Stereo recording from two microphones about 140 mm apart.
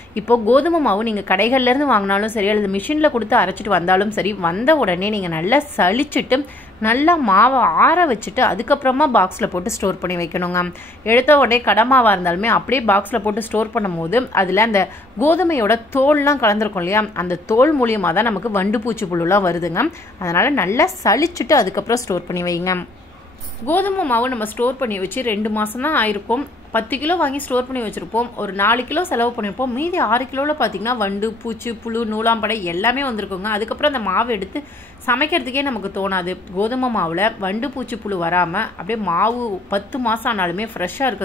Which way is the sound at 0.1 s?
15° left (ahead or behind).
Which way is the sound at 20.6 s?
20° left (ahead or behind).